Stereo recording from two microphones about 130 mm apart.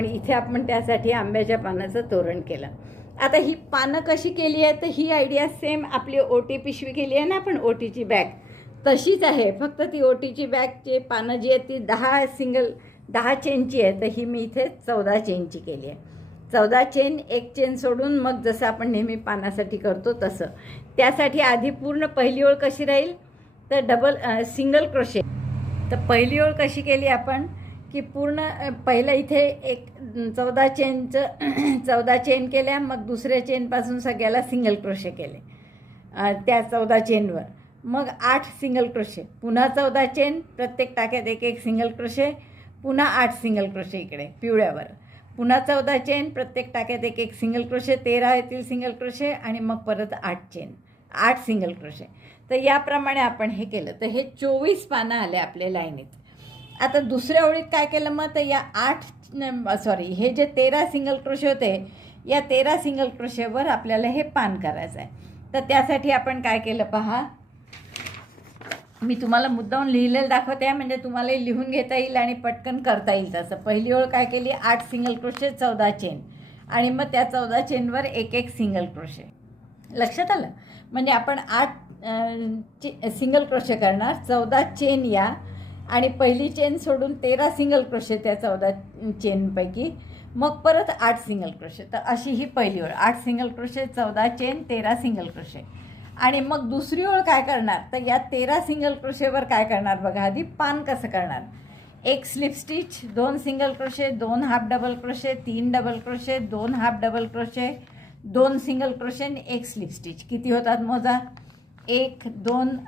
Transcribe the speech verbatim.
इथे आपण त्यासाठी आंब्याच्या पानाचं तोरण केलं. आता ही पानं कशी केली आहे तर ही आयडिया सेम आपली ओटी पिशवी केली आहे ना आपण, ओटीची बॅग तशीच आहे. फक्त ती ओटीची बॅगची पानं जी आहेत ती दहा सिंगल दहा चेनची आहे, तर ही मी इथे चौदा चेनची केली आहे. चौदा चेन, एक चेन सोडून मग जसं आपण नेहमी पानासाठी करतो तसं. त्यासाठी आधी पूर्ण पहिली ओळ कशी राहील तर डबल सिंगल क्रोशे. तर पहिली ओळ कशी केली आपण की पूर्ण पहिलं इथे एक चौदा चेनचं चौदा चेन केल्या, मग दुसऱ्या चेनपासून सगळ्याला सिंगल क्रोशे केले त्या चौदा चेनवर, मग आठ सिंगल क्रोशे, पुन्हा चौदा चेन, प्रत्येक टाक्यात एक एक सिंगल क्रोशे, पुन्हा आठ सिंगल क्रोशे इकडे पिवळ्यावर, पुन्हा चौदा चेन, प्रत्येक टाक्यात एक एक सिंगल क्रोशे, तेरा येतील सिंगल क्रोशे आणि मग परत आठ चेन, आठ सिंगल क्रोशे. तर याप्रमाणे आपण हे केलं. तर हे चोवीस पानं आले आपल्या लाईनीत. आता दुसऱ्या ओळीत काय केलं मग तर या आठ सॉरी हे जे तेरा सिंगल क्रोशे होते या तेरा सिंगल क्रोशेवर आपल्याला हे पान करायचं आहे. तर त्यासाठी आपण काय केलं पहा, मी तुम्हाला मुद्दाम लिहिलेलं दाखवते आहे म्हणजे तुम्हाला लिहून घेता येईल आणि पटकन करता येईल तसं. पहिली ओळ काय केली, आठ सिंगल क्रोशे, चौदा चेन आणि मग त्या चौदा चेनवर एक एक सिंगल क्रोशे. लक्षात आलं? म्हणजे आपण आठ सिंगल क्रोशे करणार, चौदा चेन या आणि पहिली चेन सोडून तेरा सिंगल क्रोशे त्या चौदा चेनपैकी, मग परत आठ सिंगल क्रोशे. तर अशी ही पहिली ओळ, आठ सिंगल क्रोशे, चौदा चेन, तेरा सिंगल क्रोशे. आणि मग दुसरी ओळ काय करणार तर या तेरा सिंगल क्रोशेवर काय करणार बघा, आधी पान कसं करणार. एक स्लिप स्टिच, दोन सिंगल क्रोशे, दोन हाफ डबल क्रोशे, तीन डबल क्रोशे, दोन हाफ डबल क्रोशे, दोन सिंगल क्रोशे आणि एक स्लिप स्टिच. किती होतात मोजा, एक दोन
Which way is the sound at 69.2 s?
10° right (ahead or behind).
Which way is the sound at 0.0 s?
15° left (ahead or behind).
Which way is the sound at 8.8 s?
30° left (ahead or behind).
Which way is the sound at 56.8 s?
30° right (ahead or behind).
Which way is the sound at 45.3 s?
20° right (ahead or behind).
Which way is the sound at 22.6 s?
10° left (ahead or behind).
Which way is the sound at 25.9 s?
10° right (ahead or behind).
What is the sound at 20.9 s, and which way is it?
A woman's voice, 10° left (ahead or behind).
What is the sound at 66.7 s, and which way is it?
A woman's voice, 15° left (ahead or behind).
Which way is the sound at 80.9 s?
40° left (ahead or behind).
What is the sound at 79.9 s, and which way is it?
A woman's voice, 20° left (ahead or behind).